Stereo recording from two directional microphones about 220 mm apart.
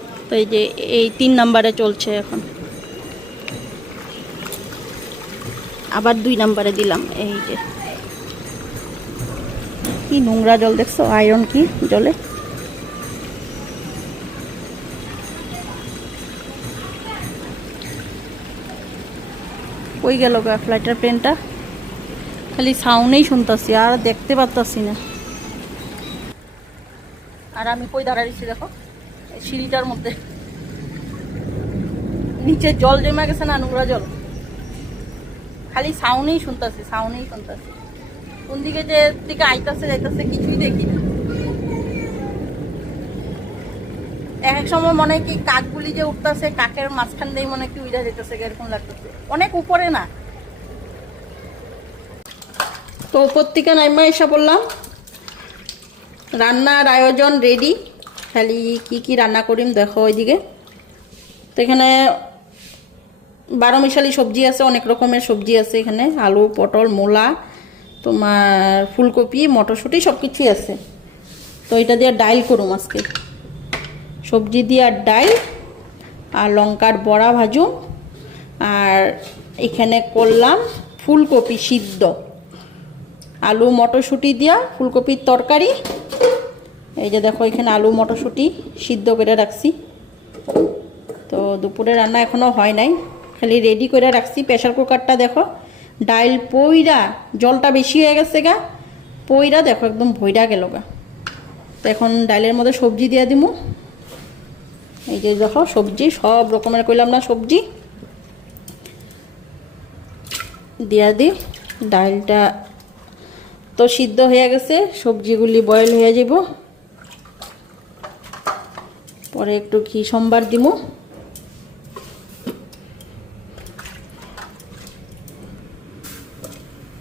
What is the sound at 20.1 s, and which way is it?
Speech, 10° right (ahead or behind).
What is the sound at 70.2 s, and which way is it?
A woman's voice, 15° left (ahead or behind).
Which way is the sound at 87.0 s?
25° left (ahead or behind).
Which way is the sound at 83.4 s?
30° left (ahead or behind).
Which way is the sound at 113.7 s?
30° left (ahead or behind).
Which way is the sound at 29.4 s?
10° right (ahead or behind).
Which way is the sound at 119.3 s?
25° left (ahead or behind).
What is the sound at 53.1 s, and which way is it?
Speech, 45° left (ahead or behind).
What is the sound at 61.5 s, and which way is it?
Speech, 30° left (ahead or behind).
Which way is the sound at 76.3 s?
30° left (ahead or behind).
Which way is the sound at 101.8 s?
30° left (ahead or behind).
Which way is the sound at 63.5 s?
30° left (ahead or behind).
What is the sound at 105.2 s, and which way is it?
A woman's voice, 20° left (ahead or behind).